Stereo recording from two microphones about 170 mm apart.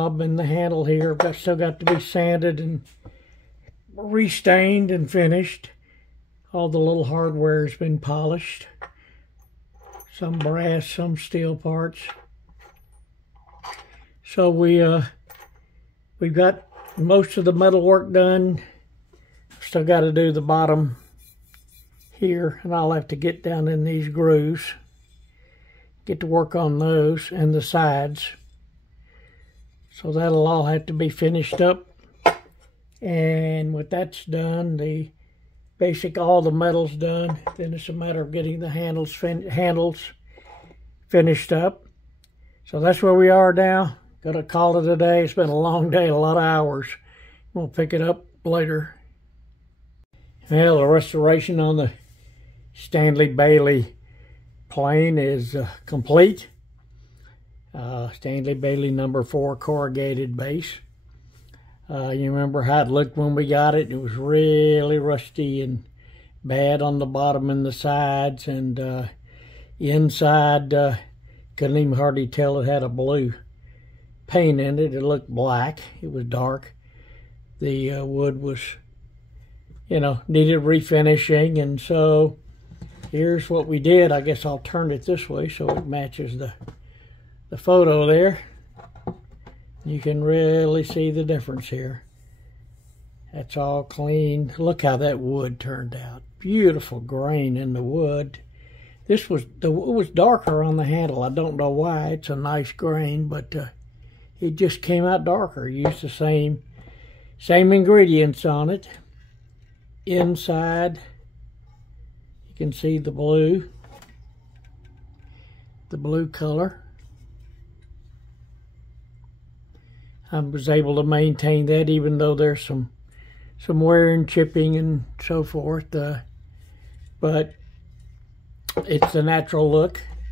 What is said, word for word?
And the handle here, I've still got to be sanded and restained and finished. All the little hardware has been polished. Some brass, some steel parts. So we uh, we've got most of the metal work done. Still got to do the bottom here, and I'll have to get down in these grooves, get to work on those and the sides. So that'll all have to be finished up. And when that's done, the basic, all the metal's done, then it's a matter of getting the handles, fin handles finished up. So that's where we are now. Gonna call it a day. It's been a long day, a lot of hours. We'll pick it up later. Well, the restoration on the Stanley Bailey plane is uh, complete. Uh, Stanley Bailey number four corrugated base. Uh, you remember how it looked when we got it? It was really rusty and bad on the bottom and the sides, and uh, inside uh, couldn't even hardly tell it had a blue paint in it. It looked black. It was dark. The uh, wood was, you know, needed refinishing, and so here's what we did. I guess I'll turn it this way so it matches the the photo there. You can really see the difference here. That's all clean. Look how that wood turned out. Beautiful grain in the wood. This was, the it was darker on the handle. I don't know why. It's a nice grain, but uh, it just came out darker. Used the same, same ingredients on it. Inside, you can see the blue, the blue color. I was able to maintain that even though there's some some wear and chipping and so forth. Uh, but it's the natural look.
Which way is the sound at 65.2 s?
35° left (ahead or behind).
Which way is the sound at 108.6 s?
35° left (ahead or behind).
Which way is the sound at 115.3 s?
20° left (ahead or behind).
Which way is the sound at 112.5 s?
30° left (ahead or behind).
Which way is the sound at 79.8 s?
35° left (ahead or behind).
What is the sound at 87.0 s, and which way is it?
Speech, 30° left (ahead or behind).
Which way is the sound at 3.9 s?
55° left (ahead or behind).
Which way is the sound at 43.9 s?
30° left (ahead or behind).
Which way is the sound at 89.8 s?
35° left (ahead or behind).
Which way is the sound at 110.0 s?
30° left (ahead or behind).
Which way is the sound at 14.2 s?
60° left (ahead or behind).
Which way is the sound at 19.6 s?
25° left (ahead or behind).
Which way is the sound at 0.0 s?
30° left (ahead or behind).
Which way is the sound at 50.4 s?
25° left (ahead or behind).